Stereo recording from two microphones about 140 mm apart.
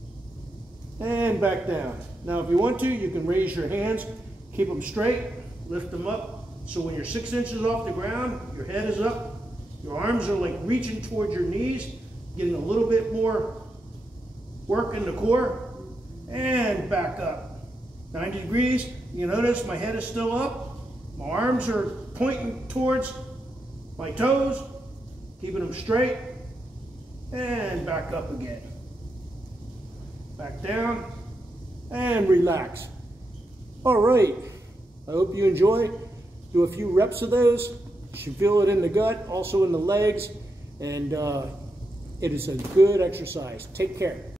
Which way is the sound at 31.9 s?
10° right (ahead or behind).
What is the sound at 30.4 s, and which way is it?
Speech, 10° right (ahead or behind).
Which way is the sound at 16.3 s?
10° right (ahead or behind).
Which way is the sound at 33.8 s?
20° right (ahead or behind).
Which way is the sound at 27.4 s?
10° right (ahead or behind).